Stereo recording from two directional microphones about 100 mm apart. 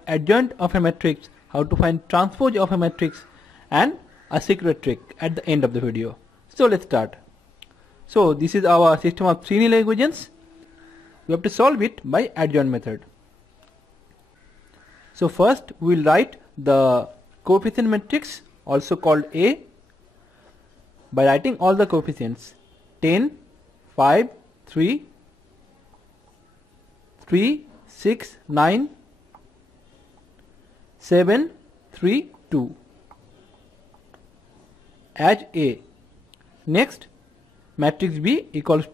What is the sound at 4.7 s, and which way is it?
Speech, 10° right (ahead or behind).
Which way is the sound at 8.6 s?
Centre (ahead or behind).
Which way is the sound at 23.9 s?
Centre (ahead or behind).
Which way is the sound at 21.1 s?
Centre (ahead or behind).